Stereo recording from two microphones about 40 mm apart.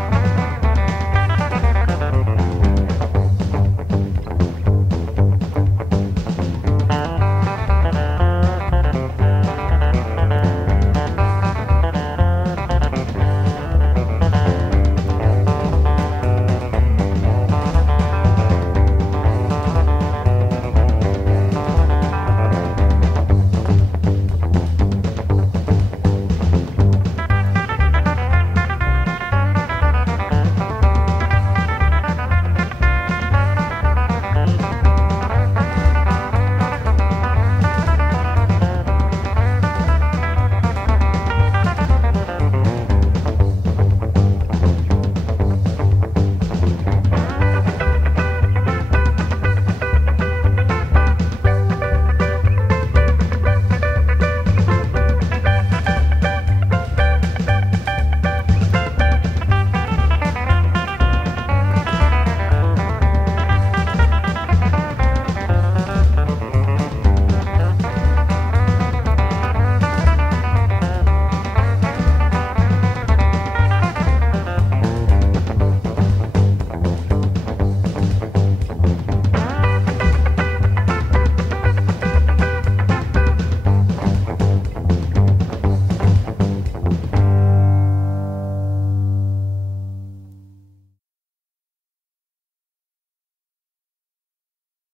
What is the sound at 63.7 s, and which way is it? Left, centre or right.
Music, centre.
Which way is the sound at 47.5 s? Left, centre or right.
Centre.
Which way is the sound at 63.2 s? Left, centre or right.
Centre.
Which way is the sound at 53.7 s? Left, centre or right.
Centre.